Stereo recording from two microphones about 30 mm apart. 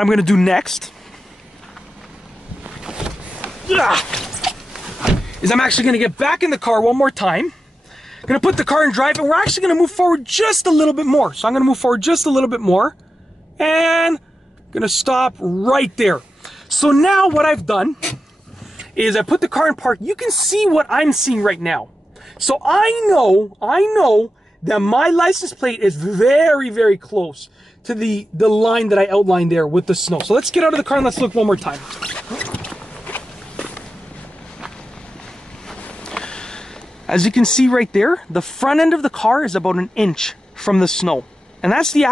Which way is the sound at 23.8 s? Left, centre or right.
Centre.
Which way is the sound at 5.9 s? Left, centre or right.
Centre.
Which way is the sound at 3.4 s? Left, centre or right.
Centre.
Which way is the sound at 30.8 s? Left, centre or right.
Centre.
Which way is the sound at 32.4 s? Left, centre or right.
Left.